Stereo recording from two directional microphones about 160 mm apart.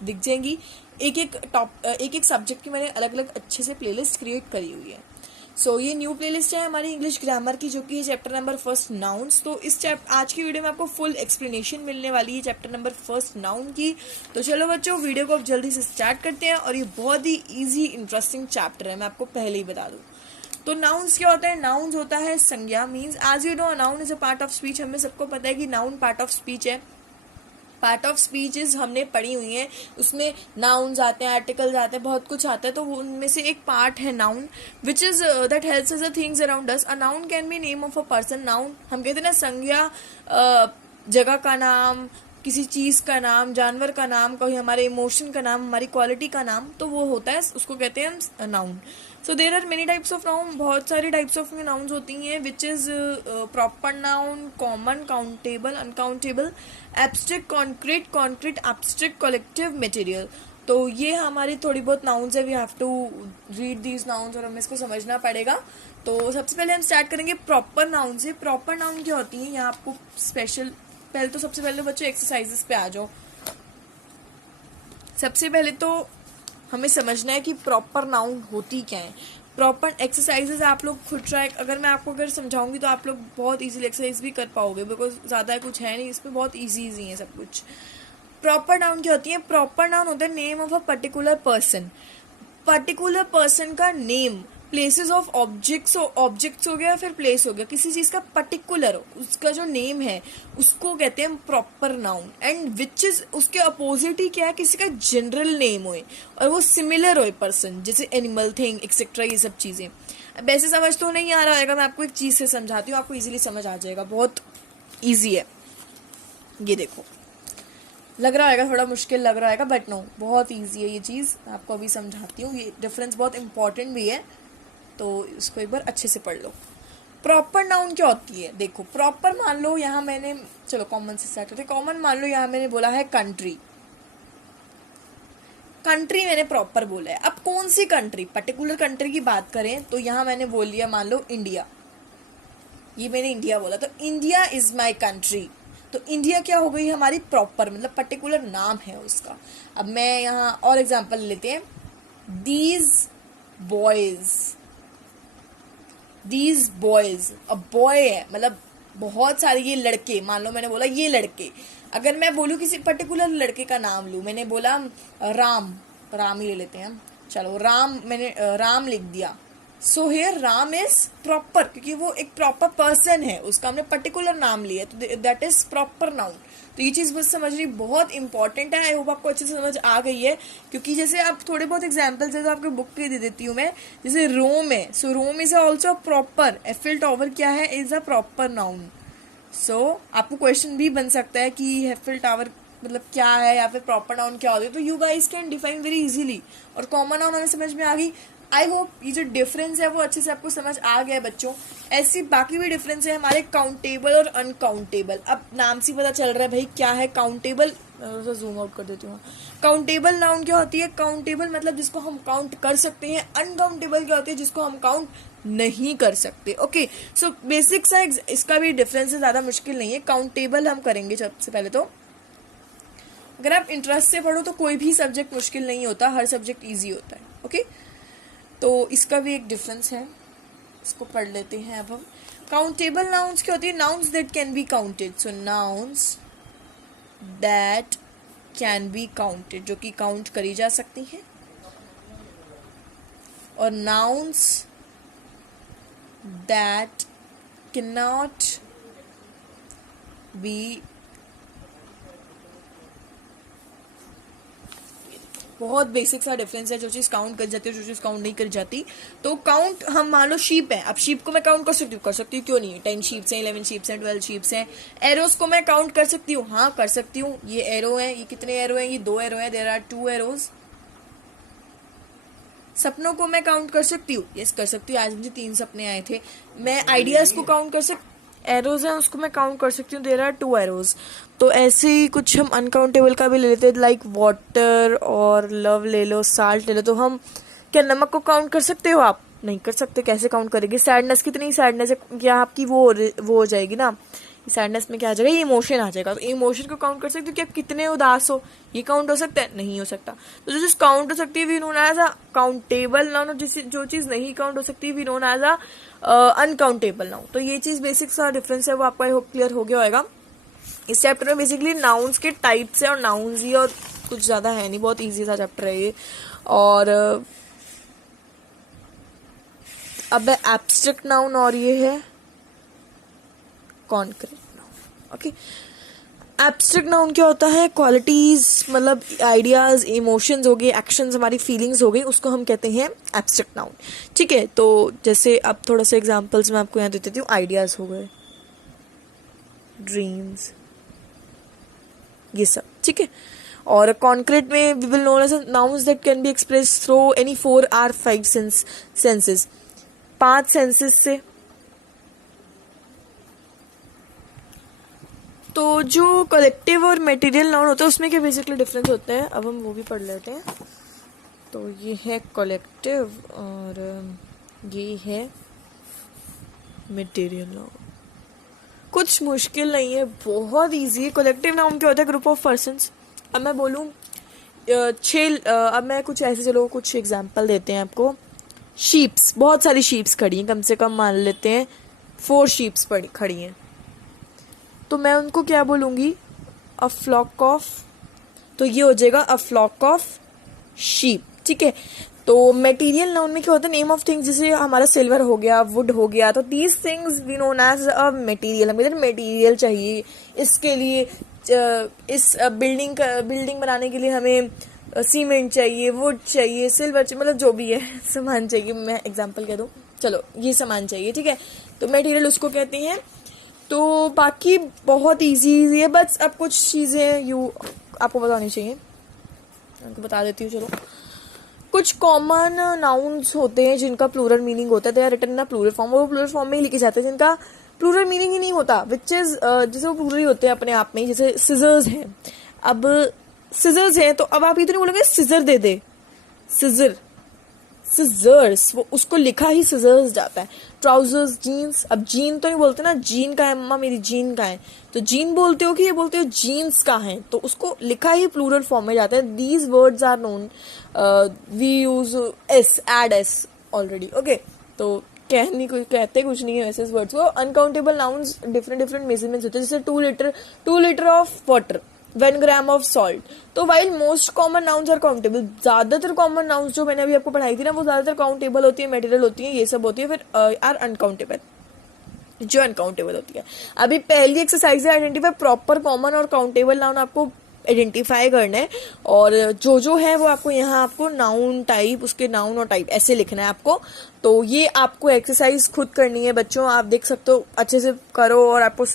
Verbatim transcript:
दिख जाएंगी। एक एक टॉप एक एक सब्जेक्ट की मैंने अलग अलग अच्छे से प्लेलिस्ट क्रिएट करी हुई है। सो so, ये न्यू प्लेलिस्ट है हमारी इंग्लिश ग्रामर की, जो कि है चैप्टर नंबर फर्स्ट नाउन्स। तो इस चैप्टर आज की वीडियो में आपको फुल एक्सप्लेनेशन मिलने वाली है चैप्टर नंबर फर्स्ट नाउन की। तो चलो बच्चों, वीडियो को अब जल्दी से स्टार्ट करते हैं। और ये बहुत ही ईजी इंटरेस्टिंग चैप्टर है, मैं आपको पहले ही बता दूं। तो नाउन्स क्या होता है? नाउन्स होता है संज्ञा, means as you know noun is a part of speech. हमें सबको पता है कि नाउन पार्ट ऑफ स्पीच है। पार्ट ऑफ स्पीचेस हमने पढ़ी हुई हैं, उसमें नाउन्स आते हैं, आर्टिकल्स आते हैं, बहुत कुछ आता है। तो उनमें से एक पार्ट है noun, which is that helps us the things around us. A noun can be name of a person. Noun हम कहते हैं ना, संज्ञा जगह का नाम, किसी चीज का नाम, जानवर का नाम, कोई हमारे इमोशन का नाम, हमारी क्वालिटी का नाम, तो वो होता है, उसको कहते हैं हम noun. So there are many types of noun, बहुत सारी टाइप्स ऑफ नाउन्स होती हैं, which is proper noun, common, countable, uncountable, abstract, concrete, concrete, abstract, collective, material. तो ये हमारी थोड़ी बहुत नाउन्स है। We have to read these nouns और हमें इसको समझना पड़ेगा। तो सबसे पहले हम स्टार्ट करेंगे प्रॉपर नाउन से। प्रॉपर नाउन क्या होती है, यहाँ आपको स्पेशल, पहले तो सबसे पहले बच्चों एक्सरसाइजेस पे आ जाओ। सबसे पहले तो हमें समझना है कि प्रॉपर नाउन होती क्या है। प्रॉपर एक्सरसाइजेस आप लोग खुद ट्राई, अगर मैं आपको अगर समझाऊंगी तो आप लोग बहुत इजीली एक्सरसाइज भी कर पाओगे, बिकॉज ज़्यादा कुछ है नहीं इसमें, बहुत इजी इजी है सब कुछ। प्रॉपर नाउन क्या होती है? प्रॉपर नाउन होता है name of a particular person. Particular person का name, places of objects objects हो गया, फिर प्लेस हो गया, किसी चीज का पर्टिकुलर उसका जो नेम है उसको कहते हैं proper noun. And which is, उसके अपोजिट ही क्या है, किसी का जनरल नेम होए और वो सिमिलर होए पर्सन, जैसे एनिमल, थिंग, एक्सेट्रा, ये सब चीजें। वैसे समझ तो नहीं आ रहा होगा, मैं आपको एक चीज से समझाती हूँ, आपको इजीली समझ आ जाएगा, बहुत ईजी है। ये देखो, लग रहा है थोड़ा मुश्किल लग रहा है, बट नो, बहुत ईजी है ये चीज, आपको अभी समझाती हूँ। ये डिफरेंस बहुत इंपॉर्टेंट भी है, तो इसको एक बार अच्छे से पढ़ लो। प्रॉपर नाउन क्या होती है? देखो, प्रॉपर मान लो यहाँ मैंने, चलो कॉमन से स्टार्ट करते हैं। कॉमन मान लो यहाँ मैंने बोला है कंट्री, कंट्री मैंने प्रॉपर बोला है। अब कौन सी कंट्री, पर्टिकुलर कंट्री की बात करें तो यहाँ मैंने बोल लिया, मान लो इंडिया, ये मैंने इंडिया बोला, तो इंडिया इज माई कंट्री। तो इंडिया क्या हो गई हमारी प्रॉपर, मतलब पर्टिकुलर नाम है उसका। अब मैं यहाँ और एग्जाम्पल लेते हैं, दीज बॉयज, दीज बॉयज, अब बॉय है मतलब बहुत सारे ये लड़के, मान लो मैंने बोला ये लड़के। अगर मैं बोलूँ किसी पर्टिकुलर लड़के का नाम लूँ, मैंने बोला राम, राम ही ले लेते हैं हम, चलो राम, मैंने राम लिख दिया। So here Ram is proper, क्योंकि वो एक प्रॉपर पर्सन है, उसका हमने पर्टिकुलर नाम लिया, तो दैट इज प्रॉपर नाउन। तो ये चीज बस समझनी बहुत इंपॉर्टेंट है। आई होप आपको अच्छे से समझ आ गई है, क्योंकि जैसे आप थोड़े बहुत एग्जांपल्स जैसे आपके बुक के दे देती हूँ मैं, जैसे रोम है, सो रोम is also proper. Eiffel tower क्या है, इज अ प्रॉपर नाउन। सो आपको क्वेश्चन भी बन सकता है कि एफिल टावर मतलब क्या है, या फिर प्रॉपर नाउन क्या होता है, तो you guys can define very easily. और कॉमन नाउन हमें समझ में आ गई। आई होप ये जो डिफरेंस है वो अच्छे से आपको समझ आ गया है बच्चों। ऐसी बाकी भी डिफरेंस है हमारे काउंटेबल और अनकाउंटेबल। अब नाम से पता चल रहा है भाई क्या है काउंटेबल, जूम आउट कर देती हूँ। काउंटेबल नाउन क्या होती है? काउंटेबल मतलब जिसको हम काउंट कर सकते हैं। अनकाउंटेबल क्या होती है? जिसको हम काउंट नहीं कर सकते। ओके, सो बेसिक सा इसका भी डिफरेंस है, ज्यादा मुश्किल नहीं है। काउंटेबल हम करेंगे सबसे पहले। तो अगर आप इंटरेस्ट से पढ़ो तो कोई भी सब्जेक्ट मुश्किल नहीं होता, हर सब्जेक्ट ईजी होता है। Okay okay? तो इसका भी एक डिफरेंस है, इसको पढ़ लेते हैं अब हम। काउंटेबल नाउन्स क्या होती है? Nouns that can be counted. So nouns that can be counted, जो कि काउंट करी जा सकती हैं। और nouns that can not be बहुत बेसिक सा डिफरेंस है, जो चीज़ काउंट कर जाती है, जो चीज़ काउंट नहीं कर जाती। तो काउंट, हम मान लो शीप है, अब शीप को मैं काउंट कर सकती हूँ, कर सकती हूँ, क्यों नहीं है, टेन शीप्स हैं, इलेवन शीप्स हैं, ट्वेल्व शीप्स हैं। एरोज को मैं काउंट कर सकती हूँ, हाँ कर सकती हूँ। ये एरो है, ये कितने एरो हैं, ये दो एरो हैं, देयर आर टू एरोज। सपनों को मैं काउंट कर सकती हूँ, यस कर सकती हूँ, आज मुझे तीन सपने आए थे। मैं आइडियाज को काउंट कर सकती, एरोज है उसको मैं काउंट कर सकती हूँ, देयर आर टू एरोज। तो ऐसे ही कुछ हम अनकाउंटेबल का भी ले लेते हैं, लाइक वाटर और लव ले लो, साल्ट ले लो। तो हम क्या नमक को काउंट कर सकते हो आप? नहीं कर सकते, कैसे काउंट करेंगे? सैडनेस, कितनी सैडनेस है, क्या आपकी वो वो हो जाएगी ना, सैडनेस में क्या आ जाएगा, ये इमोशन आ जाएगा। तो इमोशन को काउंट कर सकते हो कि आप कितने उदास हो, ये काउंट हो सकता है? नहीं हो सकता। तो जो चीज काउंट हो सकती है we known as a countable noun, जो चीज नहीं काउंट हो सकती we known as a uncountable noun. तो ये चीज बेसिक सा डिफरेंस है, वो आपका होप क्लियर हो गया होगा। इस चैप्टर में बेसिकली नाउन्स के टाइप्स है और नाउन्स ही, और कुछ ज्यादा है नहीं, बहुत ईजी सा चैप्टर है ये। और अब है एब्स्ट्रैक्ट नाउन और ये है concrete noun. Okay, abstract noun क्या होता है? क्वालिटीज, मतलब आइडियाज, इमोशंस हो गए, एक्शंस, हमारी फीलिंग्स हो गई, उसको हम कहते हैं एब्स्ट्रैक्ट नाउन। ठीक है, तो जैसे अब थोड़ा सा एग्जांपल्स मैं आपको यहाँ दे देती हूँ। आइडियाज हो गए, ड्रीम्स, ये सब। ठीक है, और कॉन्क्रीट में we will know as nouns that can be express through any four are five sense senses, पांच सेंसेस से। तो जो कलेक्टिव और मटेरियल नाउन होता है उसमें क्या बेसिकली डिफरेंस होता है, अब हम वो भी पढ़ लेते हैं। तो ये है कलेक्टिव और ये है मटेरियल नाउन। कुछ मुश्किल नहीं है, बहुत इजी है। कलेक्टिव नाउन क्या होता है? Group of persons. अब मैं बोलूँ छः, अब मैं कुछ ऐसे, चलो कुछ एग्जांपल देते हैं आपको। शीप्स, बहुत सारी शीप्स खड़ी हैं, कम से कम मान लेते हैं फोर शीप्स खड़ी हैं, तो मैं उनको क्या बोलूँगी? अ फ्लॉक ऑफ, तो ये हो जाएगा अ फ्लॉक ऑफ शीप। ठीक है, तो मटेरियल नाउन में क्या होता है? नेम ऑफ थिंग्स, जैसे हमारा सिल्वर हो गया, वुड हो गया, तो these things we known as a material. हमें मटेरियल चाहिए इसके लिए, इस बिल्डिंग का बिल्डिंग बनाने के लिए हमें सीमेंट चाहिए, वुड चाहिए, सिल्वर चाहिए, मतलब जो भी है सामान चाहिए। मैं एग्जांपल कह दूँ, चलो ये सामान चाहिए। ठीक है, तो मटेरियल उसको कहते हैं। तो बाकी बहुत इजी इजी है, बस अब कुछ चीज़ें यू आपको बतानी चाहिए, आपको बता देती हूँ। चलो, कुछ कॉमन नाउन्स होते हैं जिनका प्लूरल मीनिंग होता है, they are written in a plural form, वो प्लूरल फॉर्म में ही लिखे जाते हैं, जिनका प्लूरल मीनिंग ही नहीं होता, विच इज जैसे वो प्लूरल ही होते हैं अपने आप में। जैसे सिजर्स हैं, अब सिजर्स हैं तो अब आप इतने बोलोगे सिजर दे दे, सिजर, सिजर्स, वो उसको लिखा ही सिजर्स जाता है। ट्राउजर्स, जीन्स, अब जीन तो नहीं बोलते ना, जीन का है मम्मा मेरी, जीन का है, तो जीन बोलते हो कि ये बोलते हो जीन्स का है, तो उसको लिखा ही प्लूरल फॉर्म में जाता है। These words are known, we use S, add S already. Okay, तो कह नहीं कुछ, कहते कुछ नहीं है वैसे इस वर्ड्स को। Uncountable nouns different different measurements होते हैं, जैसे two litre two litre of water, one gram of salt. तो while most common nouns are countable, ज्यादातर कॉमन नाउन्स जो मैंने अभी आपको पढ़ाई थी ना, वो ज्यादातर काउंटेबल होती है, मटेरियल होती है, ये सब होती है। फिर आर अनकाउंटेबल, जो अनकाउंटेबल होती है। अभी पहली एक्सरसाइज है आइडेंटिफाई प्रॉपर कॉमन और काउंटेबल नाउन, आपको आइडेंटिफाई करना है, और जो जो है वो आपको यहाँ आपको नाउन टाइप, उसके नाउन और टाइप ऐसे लिखना है आपको। तो ये आपको एक्सरसाइज खुद करनी है बच्चों, आप देख सकते हो, अच्छे से करो और आपको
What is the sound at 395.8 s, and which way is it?
A woman's voice, 15° left (ahead or behind).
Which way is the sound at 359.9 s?
20° left (ahead or behind).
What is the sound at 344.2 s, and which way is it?
A woman's voice, 35° right (ahead or behind).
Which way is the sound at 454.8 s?
35° left (ahead or behind).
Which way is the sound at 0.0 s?
35° right (ahead or behind).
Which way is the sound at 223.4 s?
70° right (ahead or behind).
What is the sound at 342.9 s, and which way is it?
A woman's voice, 40° right (ahead or behind).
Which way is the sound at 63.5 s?
65° right (ahead or behind).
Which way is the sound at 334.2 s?
40° right (ahead or behind).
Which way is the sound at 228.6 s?
60° right (ahead or behind).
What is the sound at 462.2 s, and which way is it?
A woman's voice, 35° left (ahead or behind).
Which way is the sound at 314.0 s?
25° right (ahead or behind).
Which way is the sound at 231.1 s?
70° right (ahead or behind).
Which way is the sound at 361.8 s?
30° left (ahead or behind).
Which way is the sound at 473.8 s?
25° left (ahead or behind).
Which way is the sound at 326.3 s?
25° right (ahead or behind).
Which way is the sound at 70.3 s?
70° right (ahead or behind).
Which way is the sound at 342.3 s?
15° right (ahead or behind).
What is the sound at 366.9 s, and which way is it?
Speech, 55° left (ahead or behind).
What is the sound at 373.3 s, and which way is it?
A woman's voice, 35° left (ahead or behind).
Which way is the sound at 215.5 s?
60° right (ahead or behind).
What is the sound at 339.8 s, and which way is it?
A woman's voice, 15° right (ahead or behind).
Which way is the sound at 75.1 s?
65° right (ahead or behind).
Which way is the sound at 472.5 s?
45° left (ahead or behind).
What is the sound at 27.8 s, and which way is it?
A woman's voice, 50° right (ahead or behind).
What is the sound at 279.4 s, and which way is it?
A woman's voice, 5° right (ahead or behind).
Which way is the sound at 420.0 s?
55° left (ahead or behind).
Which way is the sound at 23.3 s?
60° right (ahead or behind).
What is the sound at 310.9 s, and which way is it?
A woman's voice, 15° right (ahead or behind).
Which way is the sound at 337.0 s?
20° right (ahead or behind).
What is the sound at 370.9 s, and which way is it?
A woman's voice, 50° left (ahead or behind).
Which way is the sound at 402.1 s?
Centre (ahead or behind).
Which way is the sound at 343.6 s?
20° right (ahead or behind).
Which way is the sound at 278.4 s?
5° right (ahead or behind).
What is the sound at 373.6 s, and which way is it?
A woman's voice, 20° left (ahead or behind).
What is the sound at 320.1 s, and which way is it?
A woman's voice, 25° right (ahead or behind).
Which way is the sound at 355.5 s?
55° left (ahead or behind).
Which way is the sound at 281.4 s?
60° right (ahead or behind).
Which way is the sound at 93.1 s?
50° right (ahead or behind).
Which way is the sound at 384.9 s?
25° left (ahead or behind).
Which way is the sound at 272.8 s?
60° right (ahead or behind).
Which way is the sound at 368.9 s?
50° left (ahead or behind).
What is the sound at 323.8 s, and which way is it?
A woman's voice, 25° right (ahead or behind).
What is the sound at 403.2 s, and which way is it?
A woman's voice, 15° left (ahead or behind).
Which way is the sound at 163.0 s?
50° right (ahead or behind).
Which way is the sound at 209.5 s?
45° right (ahead or behind).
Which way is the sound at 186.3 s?
80° right.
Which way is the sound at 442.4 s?
35° left (ahead or behind).